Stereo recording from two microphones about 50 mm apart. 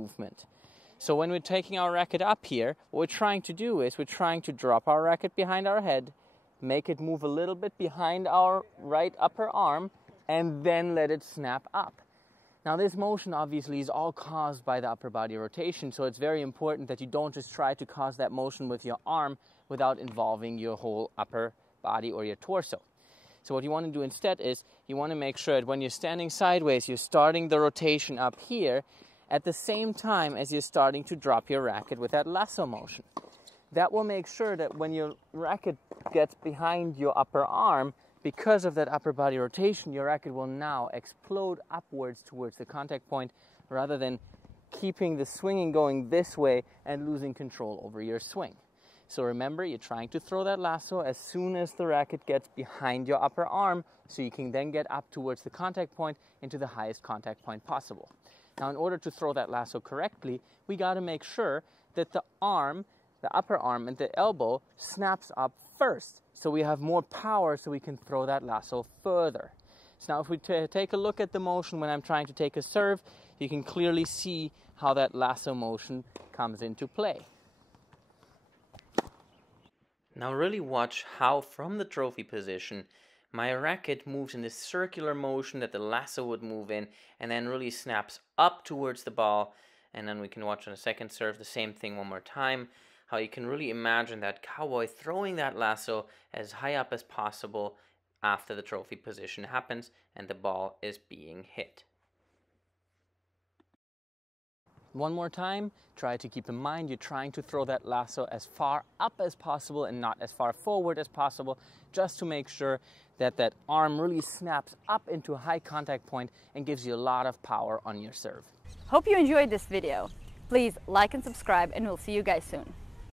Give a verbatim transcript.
movement. So when we're taking our racket up here, what we're trying to do is we're trying to drop our racket behind our head, make it move a little bit behind our right upper arm, and then let it snap up. Now this motion obviously is all caused by the upper body rotation, so it's very important that you don't just try to cause that motion with your arm without involving your whole upper body or your torso. So what you want to do instead is you want to make sure that when you're standing sideways, you're starting the rotation up here at the same time as you're starting to drop your racket with that lasso motion. That will make sure that when your racket gets behind your upper arm, because of that upper body rotation, your racket will now explode upwards towards the contact point rather than keeping the swinging going this way and losing control over your swing. So remember, you're trying to throw that lasso as soon as the racket gets behind your upper arm, so you can then get up towards the contact point into the highest contact point possible. Now, in order to throw that lasso correctly, we got to make sure that the arm, the upper arm and the elbow snaps up first, so we have more power so we can throw that lasso further. So now if we t take a look at the motion when I'm trying to take a serve, you can clearly see how that lasso motion comes into play. Now really watch how from the trophy position my racket moves in this circular motion that the lasso would move in, and then really snaps up towards the ball. And then we can watch on a second serve the same thing one more time, how you can really imagine that cowboy throwing that lasso as high up as possible after the trophy position happens and the ball is being hit. One more time, try to keep in mind you're trying to throw that lasso as far up as possible and not as far forward as possible, just to make sure that that arm really snaps up into a high contact point and gives you a lot of power on your serve. Hope you enjoyed this video. Please like and subscribe, and we'll see you guys soon.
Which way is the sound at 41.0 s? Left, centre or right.
Right.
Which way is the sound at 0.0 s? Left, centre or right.
Right.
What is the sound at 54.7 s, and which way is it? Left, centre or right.
Speech, right.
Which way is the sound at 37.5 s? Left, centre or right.
Right.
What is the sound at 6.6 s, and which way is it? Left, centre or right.
Speech, right.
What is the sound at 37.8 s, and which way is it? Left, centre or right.
Speech, right.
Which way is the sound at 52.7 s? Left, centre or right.
Centre.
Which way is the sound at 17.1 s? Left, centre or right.
Right.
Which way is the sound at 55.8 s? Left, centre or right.
Right.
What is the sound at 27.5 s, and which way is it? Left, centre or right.
Speech, centre.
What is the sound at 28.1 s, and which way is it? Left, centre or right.
Speech, right.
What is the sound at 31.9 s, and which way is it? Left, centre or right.
Speech, right.